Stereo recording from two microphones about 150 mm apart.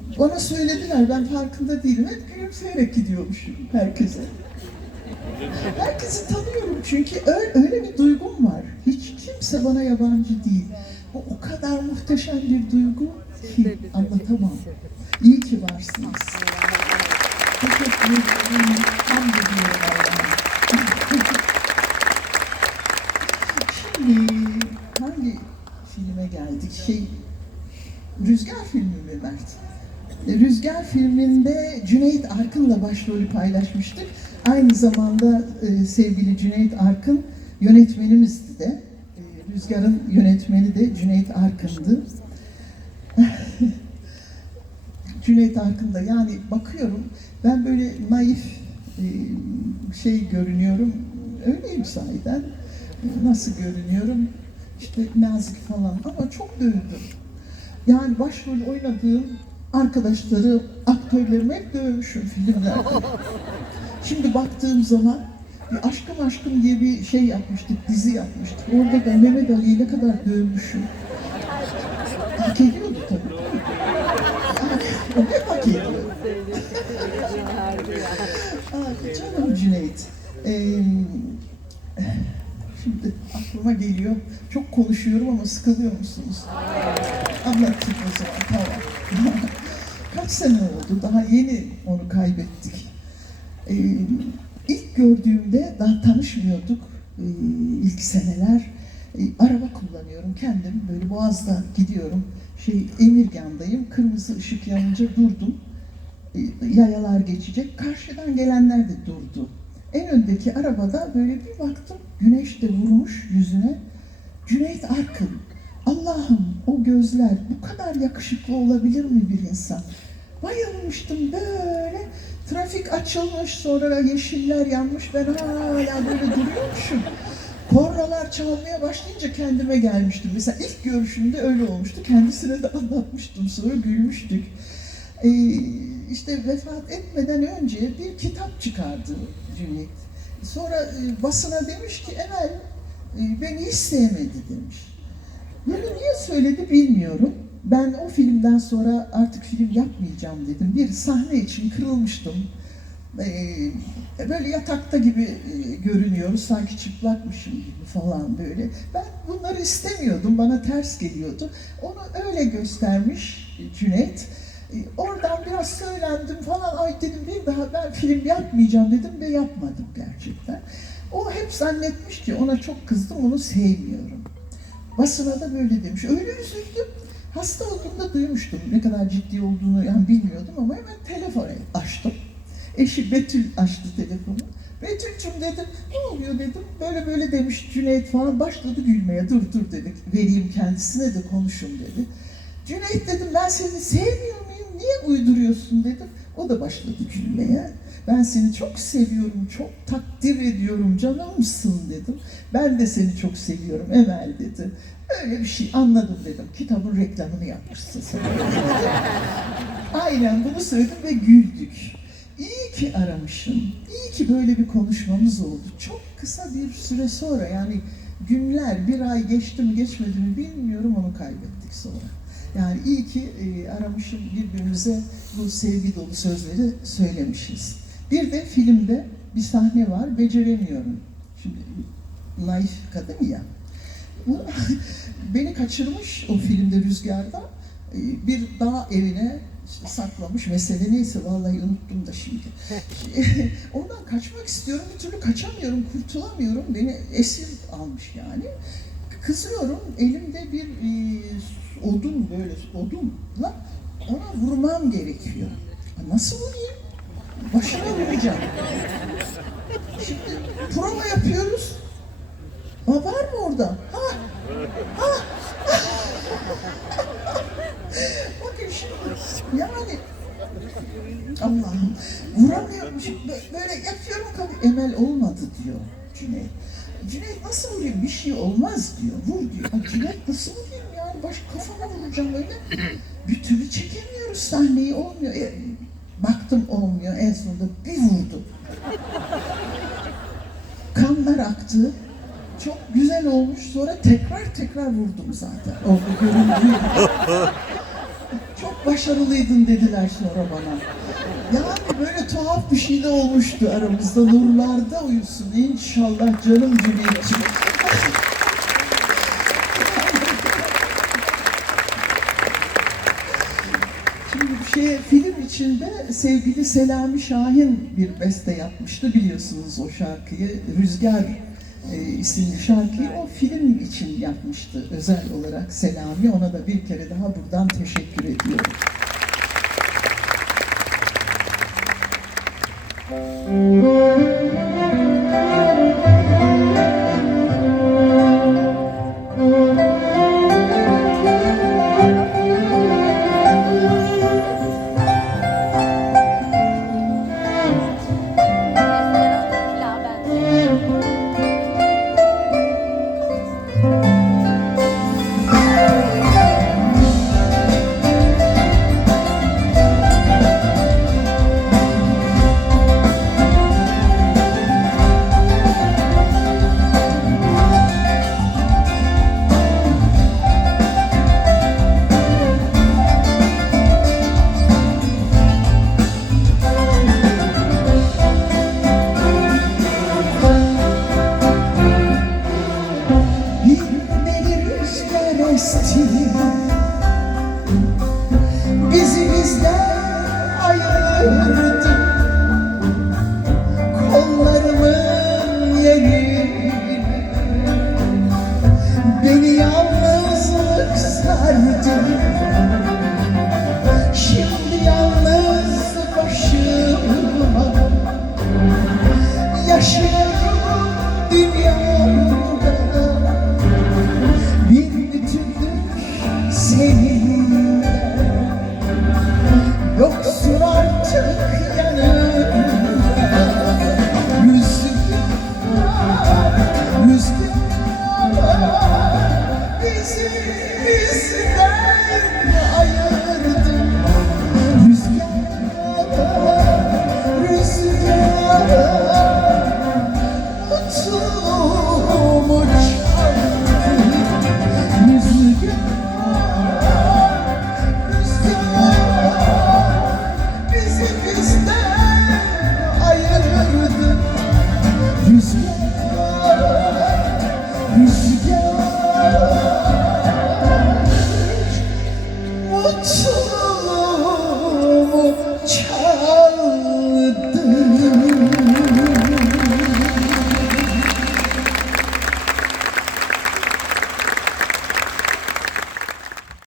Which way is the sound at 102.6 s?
20° left (ahead or behind).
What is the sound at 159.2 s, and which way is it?
A woman's voice, 20° left (ahead or behind).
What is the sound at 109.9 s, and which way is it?
A woman's voice, 20° left (ahead or behind).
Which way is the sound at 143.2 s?
20° left (ahead or behind).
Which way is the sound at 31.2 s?
20° left (ahead or behind).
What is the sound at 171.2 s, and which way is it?
A woman's voice, 20° left (ahead or behind).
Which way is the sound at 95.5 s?
20° left (ahead or behind).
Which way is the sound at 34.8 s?
20° left (ahead or behind).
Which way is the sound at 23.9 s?
85° right.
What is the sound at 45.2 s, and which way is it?
Speech, 20° left (ahead or behind).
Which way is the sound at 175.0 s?
20° left (ahead or behind).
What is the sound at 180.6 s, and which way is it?
A woman's voice, 20° left (ahead or behind).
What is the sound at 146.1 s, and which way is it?
A woman's voice, 20° left (ahead or behind).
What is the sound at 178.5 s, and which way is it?
A woman's voice, 25° left (ahead or behind).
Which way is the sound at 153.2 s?
20° left (ahead or behind).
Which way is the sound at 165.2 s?
20° left (ahead or behind).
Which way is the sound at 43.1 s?
20° left (ahead or behind).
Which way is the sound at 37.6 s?
20° left (ahead or behind).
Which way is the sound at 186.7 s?
20° left (ahead or behind).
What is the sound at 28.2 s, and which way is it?
Speech, 20° left (ahead or behind).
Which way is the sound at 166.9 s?
20° left (ahead or behind).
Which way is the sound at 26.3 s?
20° left (ahead or behind).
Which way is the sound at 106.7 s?
20° left (ahead or behind).